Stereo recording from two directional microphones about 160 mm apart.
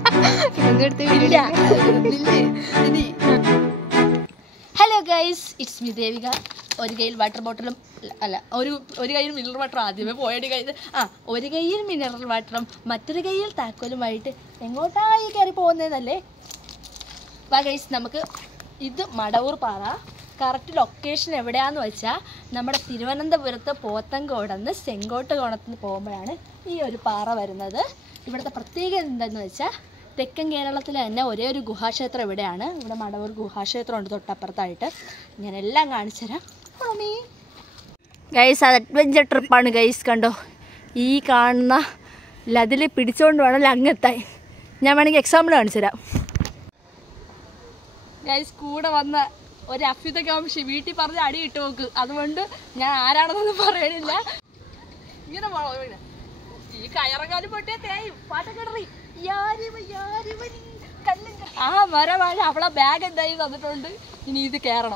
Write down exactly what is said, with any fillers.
Hello guys, it's me Devika. ഒരു കയ്യിൽ water ബോട്ടിലും അല്ല ഒരു ഒരു കയ്യിൽ മിനറൽ വാട്ടർ ആദ്യമേ പോയത് കയ്യിൽ ആ ഒരു കയ്യിൽ മിനറൽ വാട്ടറും മറ്റൊരു കയ്യിൽ താക്കോലുമായിട്ട് എങ്ങോട്ടായി കയറി പോകുന്നതെന്നല്ലേ? വാ ഗൈസ്, നമുക്ക് ഇത് മടവൂർ പാറ. കറക്റ്റ് ലൊക്കേഷൻ എവിടെയാണെന്ന് വെച്ചാൽ നമ്മുടെ തിരുവനന്തപുരത്ത് പോത്തൻകോടെന്ന് ചെങ്കോട്ട് കോണത്തിന് പോകുമ്പോഴാണ് ഈ ഒരു പാറ വരുന്നത്. ഇവിടുത്തെ പ്രത്യേകത എന്താണെന്ന് വെച്ചാൽ തെക്കൻ കേരളത്തിലെ തന്നെ ഒരേ ഒരു ഗുഹാക്ഷേത്രം ഇവിടെയാണ്. ഇവിടെ മടവൂർ ഗുഹാക്ഷേത്രം ഉണ്ട് തൊട്ടപ്പുറത്തായിട്ട്. ഞാൻ എല്ലാം കാണിച്ചു തരാം. ഗൈസ്, അത് അഡ്വഞ്ചർ ട്രിപ്പാണ് ഗൈസ്. കണ്ടോ, ഈ കാണുന്ന ലതിൽ പിടിച്ചുകൊണ്ട് വേണമല്ലോ അങ്ങെത്തായി. ഞാൻ വേണമെങ്കിൽ എക്സാമ്പിൾ കാണിച്ചു തരാം. ഗൈസ്, കൂടെ വന്ന ഒരു അഭ്യുതകാംക്ഷി വീട്ടിൽ പറഞ്ഞ് അടി ഇട്ട് നോക്ക്. അതുകൊണ്ട് ഞാൻ ആരാണെന്നൊന്നും പറയണില്ല. ഇങ്ങനെ പോണോ? ഈ കയറങ്ങാനും പൊട്ടിയ തേയും പാട്ടക്കടറി ആ മരമാണ്. അവളെ ബാഗ് എന്തായി തന്നിട്ടുണ്ട്. ഇനി ഇത് കയറണം.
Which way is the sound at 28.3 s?
25° left (ahead or behind).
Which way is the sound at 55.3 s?
Centre (ahead or behind).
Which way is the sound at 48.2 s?
15° left (ahead or behind).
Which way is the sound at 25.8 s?
10° left (ahead or behind).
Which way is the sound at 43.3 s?
10° left (ahead or behind).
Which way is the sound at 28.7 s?
5° left (ahead or behind).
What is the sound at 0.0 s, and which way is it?
Speech, 5° right (ahead or behind).